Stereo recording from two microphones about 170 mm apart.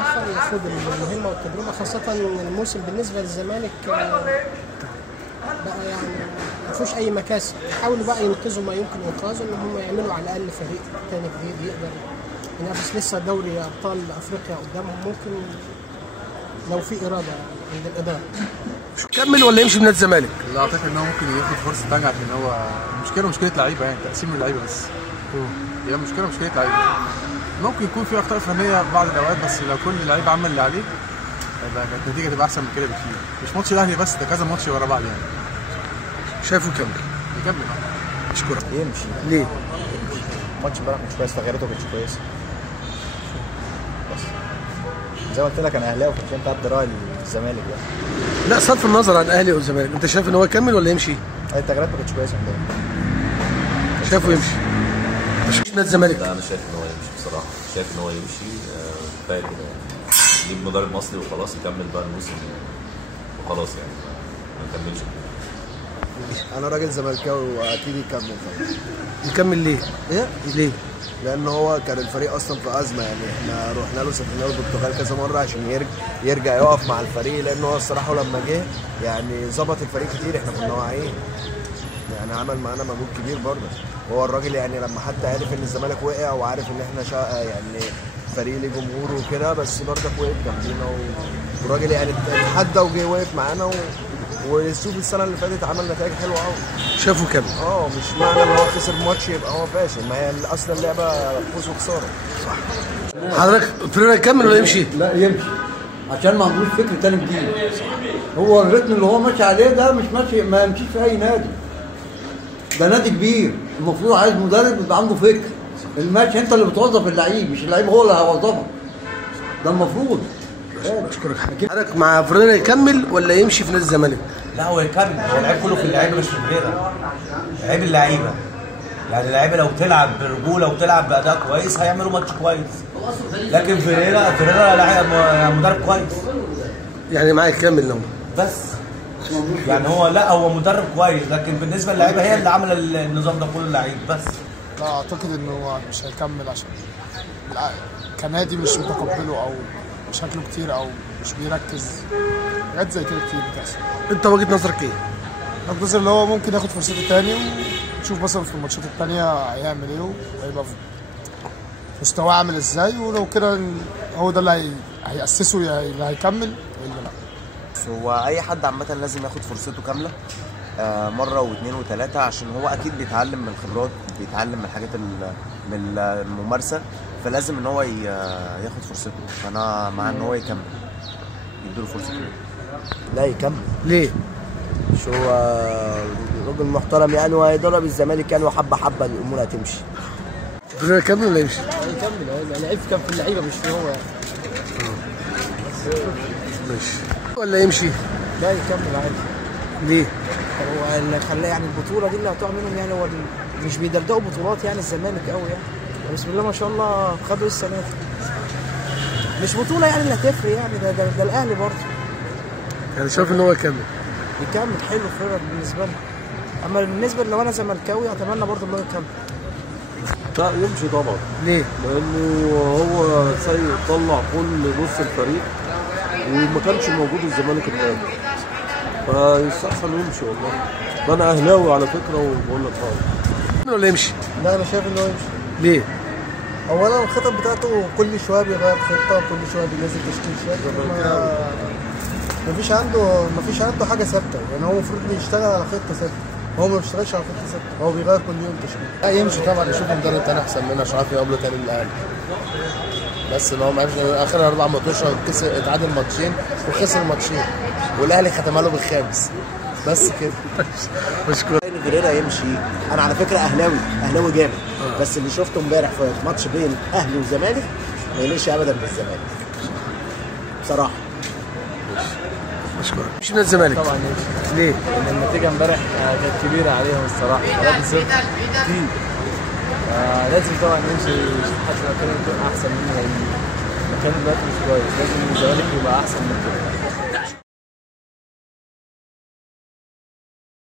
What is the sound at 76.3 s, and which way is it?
Speech, 15° right (ahead or behind).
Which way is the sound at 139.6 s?
20° right (ahead or behind).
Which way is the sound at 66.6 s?
15° right (ahead or behind).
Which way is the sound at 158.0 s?
20° right (ahead or behind).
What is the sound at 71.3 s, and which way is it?
Speech, 15° right (ahead or behind).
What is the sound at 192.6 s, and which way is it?
Speech, 20° right (ahead or behind).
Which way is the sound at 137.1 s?
20° right (ahead or behind).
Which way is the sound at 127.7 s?
20° right (ahead or behind).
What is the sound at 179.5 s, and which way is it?
Speech, 25° right (ahead or behind).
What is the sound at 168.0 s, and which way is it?
A woman's voice, 20° right (ahead or behind).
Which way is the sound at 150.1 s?
20° right (ahead or behind).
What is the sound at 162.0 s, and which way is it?
A woman's voice, 20° right (ahead or behind).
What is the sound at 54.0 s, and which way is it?
Speech, 25° right (ahead or behind).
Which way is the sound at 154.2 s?
25° right (ahead or behind).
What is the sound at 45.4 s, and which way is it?
Speech, 25° right (ahead or behind).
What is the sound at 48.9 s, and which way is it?
Speech, 20° right (ahead or behind).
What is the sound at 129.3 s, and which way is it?
A man's voice, 20° right (ahead or behind).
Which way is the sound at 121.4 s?
25° right (ahead or behind).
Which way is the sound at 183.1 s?
25° right (ahead or behind).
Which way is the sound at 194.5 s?
90° right.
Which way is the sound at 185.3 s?
25° right (ahead or behind).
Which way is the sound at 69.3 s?
25° right (ahead or behind).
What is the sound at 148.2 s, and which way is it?
A man's voice, 20° right (ahead or behind).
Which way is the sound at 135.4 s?
20° right (ahead or behind).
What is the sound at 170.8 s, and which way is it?
A woman's voice, 25° right (ahead or behind).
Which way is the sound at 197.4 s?
20° right (ahead or behind).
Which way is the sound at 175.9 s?
25° right (ahead or behind).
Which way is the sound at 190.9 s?
20° right (ahead or behind).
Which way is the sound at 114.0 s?
15° right (ahead or behind).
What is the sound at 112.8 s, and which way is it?
A man's voice, 20° right (ahead or behind).